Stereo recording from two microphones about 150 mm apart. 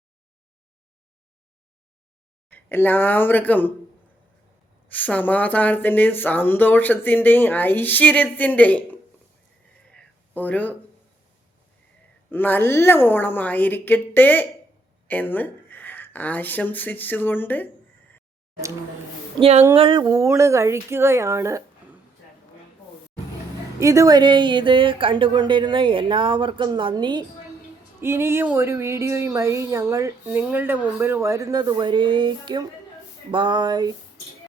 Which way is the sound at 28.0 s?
15° right (ahead or behind).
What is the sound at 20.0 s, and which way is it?
Speech, 20° right (ahead or behind).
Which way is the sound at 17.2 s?
15° left (ahead or behind).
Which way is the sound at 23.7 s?
20° right (ahead or behind).